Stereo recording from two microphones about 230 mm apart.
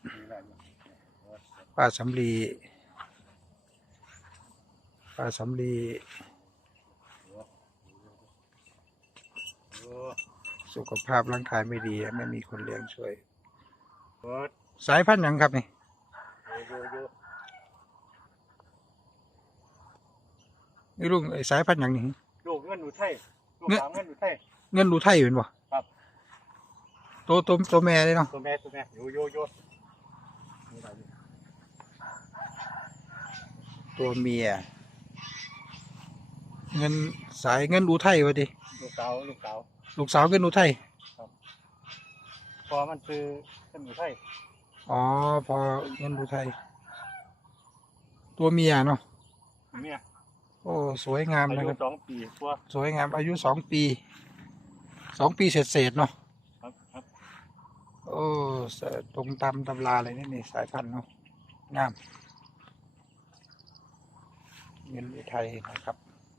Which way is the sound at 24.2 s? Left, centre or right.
Centre.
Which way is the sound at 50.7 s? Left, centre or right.
Centre.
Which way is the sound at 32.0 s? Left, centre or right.
Left.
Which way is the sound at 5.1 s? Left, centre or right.
Centre.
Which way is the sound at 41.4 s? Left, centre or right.
Right.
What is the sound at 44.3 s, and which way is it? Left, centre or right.
Cricket, right.